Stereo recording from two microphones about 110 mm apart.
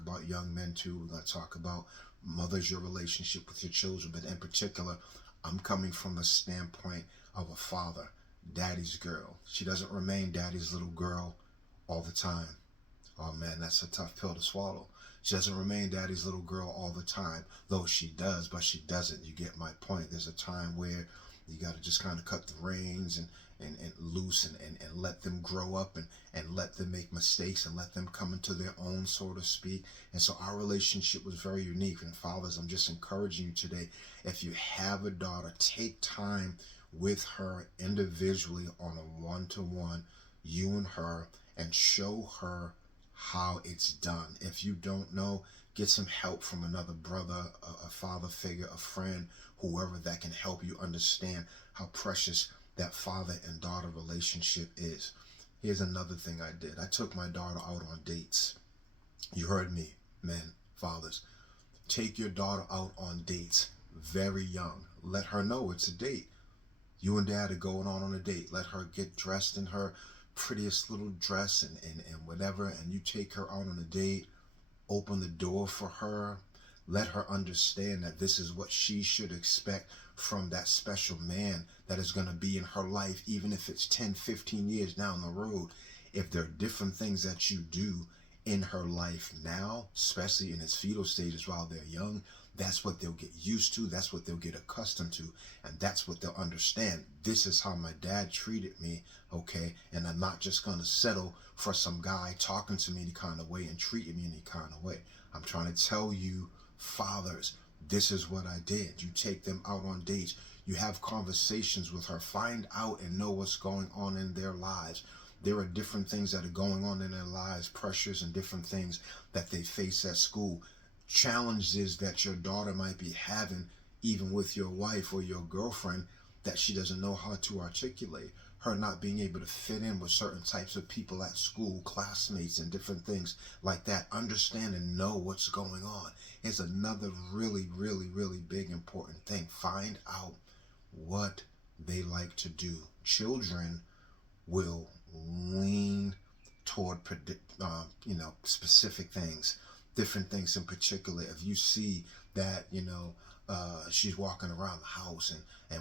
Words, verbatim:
about young men too. We're going to talk about mothers, your relationship with your children. But in particular, I'm coming from a standpoint of a father, daddy's girl. She doesn't remain daddy's little girl all the time. Oh man, that's a tough pill to swallow. She doesn't remain daddy's little girl all the time, though she does, but she doesn't. You get my point. There's a time where you got to just kind of cut the reins and, and, and loose and, and, and let them grow up and, and let them make mistakes and let them come into their own, so to speak. And so our relationship was very unique. And fathers, I'm just encouraging you today, if you have a daughter, take time with her individually on a one-to-one, you and her, and show her how it's done. If you don't know, get some help from another brother, a, a father figure, a friend, whoever that can help you understand how precious that father and daughter relationship is. Here's another thing I did. I took my daughter out on dates. You heard me, men, fathers. Take your daughter out on dates very young. Let her know it's a date. You and dad are going on on a date. Let her get dressed in her prettiest little dress and, and, and whatever, and you take her out on a date. Open the door for her. Let her understand that this is what she should expect from that special man that is going to be in her life, even if it's ten, fifteen years down the road. If there are different things that you do in her life now, especially in his fetal stages while they're young, that's what they'll get used to. That's what they'll get accustomed to. And that's what they'll understand. This is how my dad treated me, okay? And I'm not just going to settle for some guy talking to me any kind of way and treating me any kind of way. I'm trying to tell you, fathers, this is what I did. You take them out on dates. You have conversations with her. Find out and know what's going on in their lives. There are different things that are going on in their lives, pressures and different things that they face at school. Challenges that your daughter might be having, even with your wife or your girlfriend, that she doesn't know how to articulate. Her not being able to fit in with certain types of people at school, classmates and different things like that. Understand and know what's going on is another really, really, really big important thing. Find out what they like to do. Children will lean toward predict, uh, you know, specific things, different things in particular. If you see that, you know, uh, she's walking around the house and, and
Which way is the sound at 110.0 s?
50° left (ahead or behind).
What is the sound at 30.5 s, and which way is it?
Speech, 50° left (ahead or behind).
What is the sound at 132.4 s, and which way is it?
Speech, 50° left (ahead or behind).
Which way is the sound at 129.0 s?
50° left (ahead or behind).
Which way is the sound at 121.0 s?
45° left (ahead or behind).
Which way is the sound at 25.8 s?
50° left (ahead or behind).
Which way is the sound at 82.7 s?
50° left (ahead or behind).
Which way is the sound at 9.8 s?
15° left (ahead or behind).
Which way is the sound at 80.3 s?
50° left (ahead or behind).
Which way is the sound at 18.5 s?
45° left (ahead or behind).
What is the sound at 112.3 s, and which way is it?
Speech, 25° left (ahead or behind).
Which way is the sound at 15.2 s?
50° left (ahead or behind).